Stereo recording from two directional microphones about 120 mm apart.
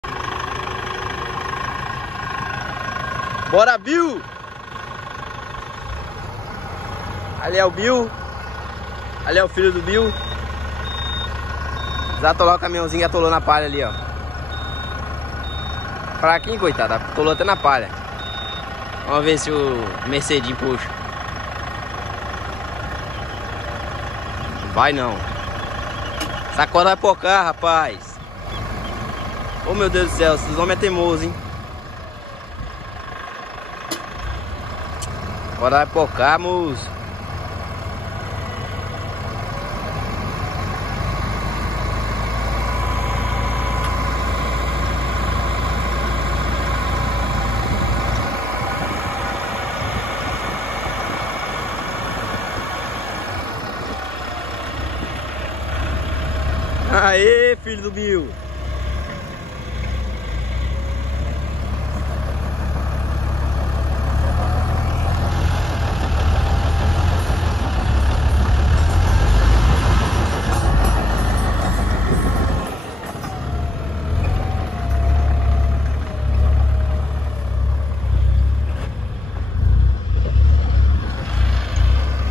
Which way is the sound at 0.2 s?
15° left (ahead or behind).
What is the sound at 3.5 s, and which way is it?
Speech, centre (ahead or behind).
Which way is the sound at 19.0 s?
Centre (ahead or behind).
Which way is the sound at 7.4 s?
20° right (ahead or behind).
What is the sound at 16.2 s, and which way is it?
Speech, 15° right (ahead or behind).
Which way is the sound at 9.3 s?
10° left (ahead or behind).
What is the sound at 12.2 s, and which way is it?
Speech, 20° right (ahead or behind).